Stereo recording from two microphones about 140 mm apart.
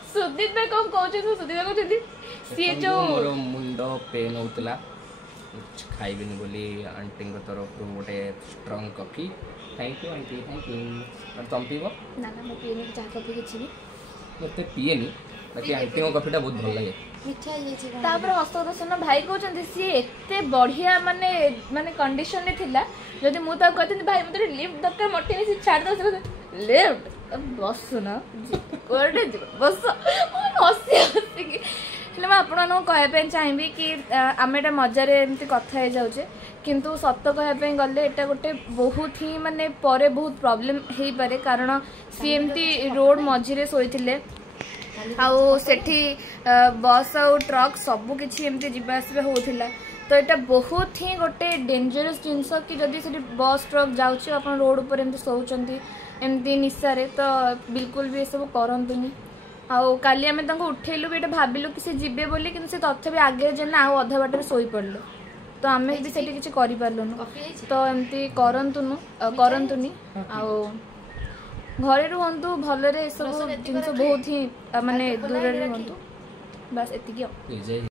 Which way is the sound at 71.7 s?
15° left (ahead or behind).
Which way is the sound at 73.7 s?
Centre (ahead or behind).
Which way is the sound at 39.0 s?
10° left (ahead or behind).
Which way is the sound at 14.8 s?
35° right (ahead or behind).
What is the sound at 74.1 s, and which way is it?
A woman's voice, 20° left (ahead or behind).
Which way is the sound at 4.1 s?
15° right (ahead or behind).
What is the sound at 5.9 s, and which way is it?
Speech, centre (ahead or behind).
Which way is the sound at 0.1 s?
5° left (ahead or behind).